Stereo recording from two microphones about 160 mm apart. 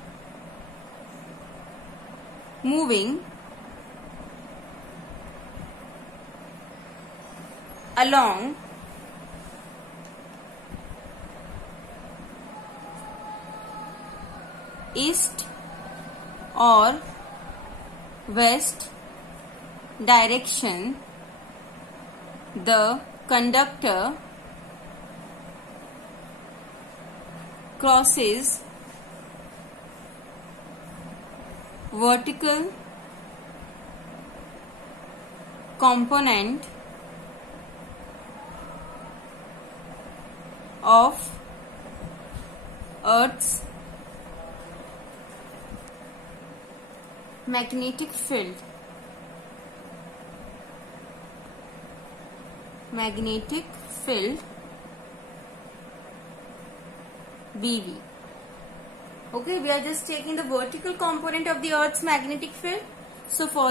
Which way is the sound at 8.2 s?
15° right (ahead or behind).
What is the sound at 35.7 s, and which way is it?
A woman's voice, 35° left (ahead or behind).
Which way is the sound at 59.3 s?
20° left (ahead or behind).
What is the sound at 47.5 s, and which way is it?
A woman's voice, 30° left (ahead or behind).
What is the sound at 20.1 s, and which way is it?
A woman's voice, 35° left (ahead or behind).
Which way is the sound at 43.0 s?
35° left (ahead or behind).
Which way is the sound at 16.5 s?
35° left (ahead or behind).